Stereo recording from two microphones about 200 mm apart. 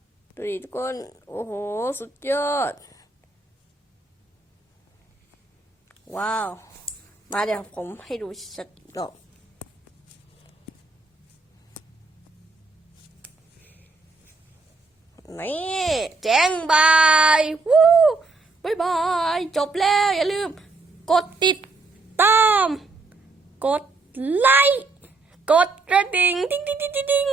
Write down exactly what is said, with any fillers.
ดูดิทุกคนโอ้โหสุดยอดว้าวมาเดี๋ยวผมให้ดูชัดอีกรอบนี่แจ้งบายวู้บายบายจบแล้วอย่าลืมกดติดตามกดไลค์กดกระดิ่งติ๊งติ๊งติ๊งติ๊ง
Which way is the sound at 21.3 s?
20° right (ahead or behind).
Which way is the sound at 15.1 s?
15° left (ahead or behind).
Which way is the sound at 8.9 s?
15° left (ahead or behind).